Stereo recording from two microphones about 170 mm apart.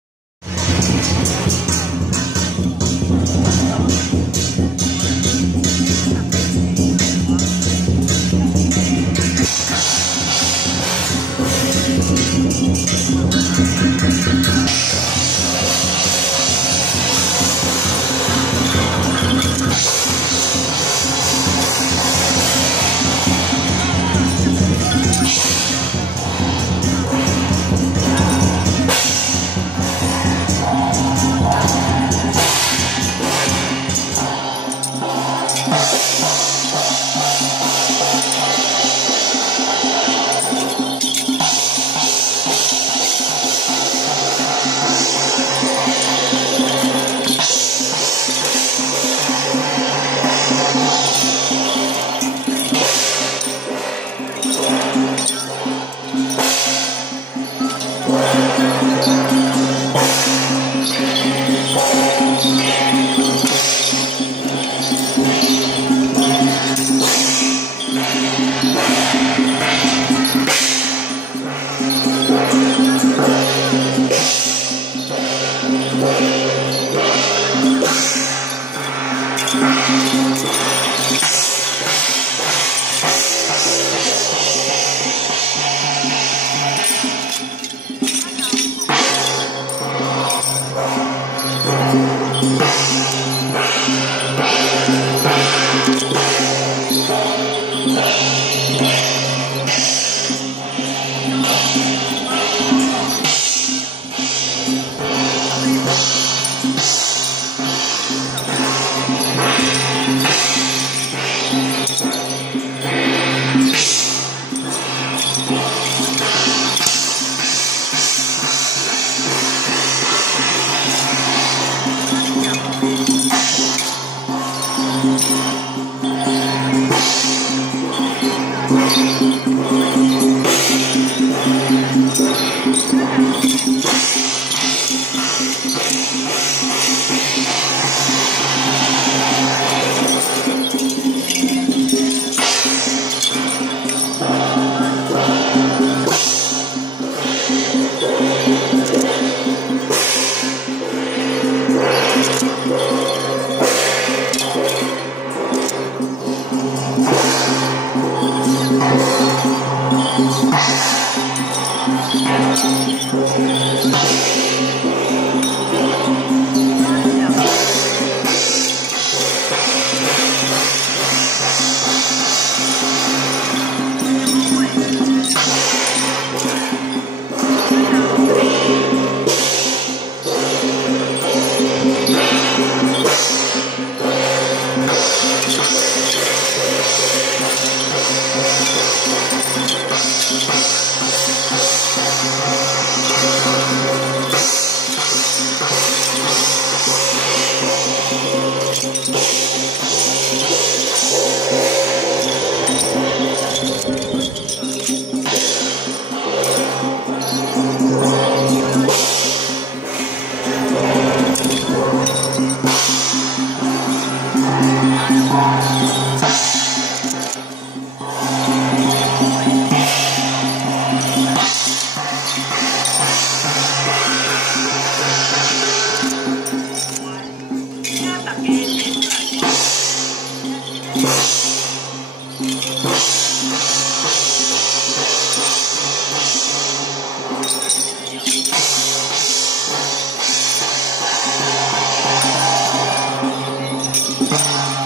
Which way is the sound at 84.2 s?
35° right (ahead or behind).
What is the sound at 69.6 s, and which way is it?
Music, 5° right (ahead or behind).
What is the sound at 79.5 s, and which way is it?
Music, 10° right (ahead or behind).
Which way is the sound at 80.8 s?
10° left (ahead or behind).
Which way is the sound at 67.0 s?
15° left (ahead or behind).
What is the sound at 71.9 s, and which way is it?
Music, 15° right (ahead or behind).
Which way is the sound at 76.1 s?
35° right (ahead or behind).